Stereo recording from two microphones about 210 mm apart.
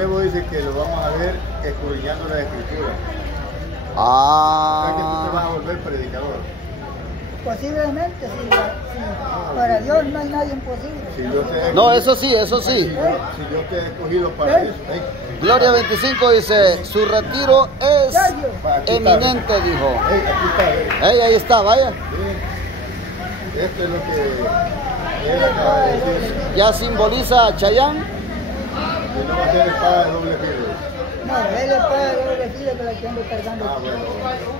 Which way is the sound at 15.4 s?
25° right (ahead or behind).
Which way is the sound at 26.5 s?
25° right (ahead or behind).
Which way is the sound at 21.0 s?
25° right (ahead or behind).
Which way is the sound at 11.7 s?
25° right (ahead or behind).